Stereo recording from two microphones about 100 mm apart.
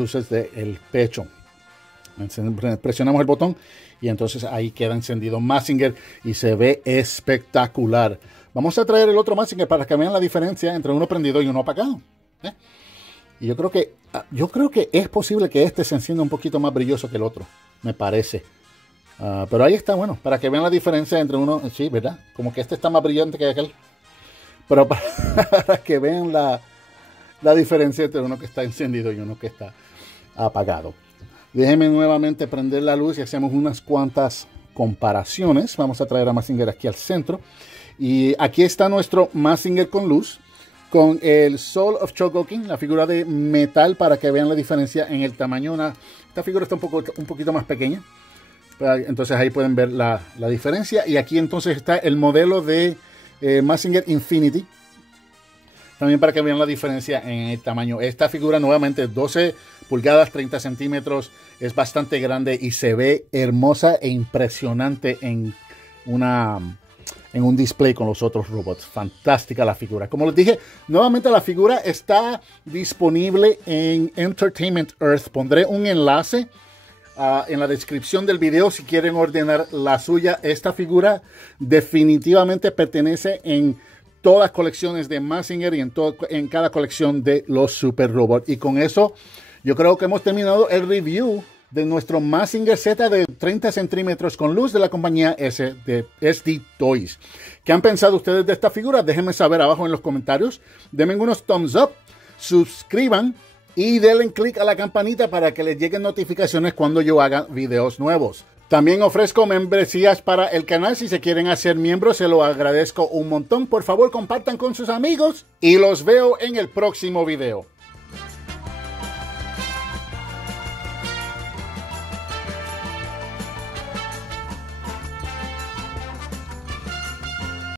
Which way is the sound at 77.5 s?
10° right (ahead or behind).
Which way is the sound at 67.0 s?
35° right (ahead or behind).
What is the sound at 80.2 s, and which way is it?
Speech, 10° right (ahead or behind).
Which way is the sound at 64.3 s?
25° right (ahead or behind).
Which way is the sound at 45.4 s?
15° right (ahead or behind).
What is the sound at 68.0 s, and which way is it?
Speech, 10° right (ahead or behind).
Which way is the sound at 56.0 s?
15° right (ahead or behind).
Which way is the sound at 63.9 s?
45° right (ahead or behind).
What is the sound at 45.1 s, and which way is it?
Speech, 30° right (ahead or behind).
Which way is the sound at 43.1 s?
35° right (ahead or behind).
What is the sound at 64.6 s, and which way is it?
Speech, 15° right (ahead or behind).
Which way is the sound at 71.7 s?
5° right (ahead or behind).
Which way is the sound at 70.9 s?
15° left (ahead or behind).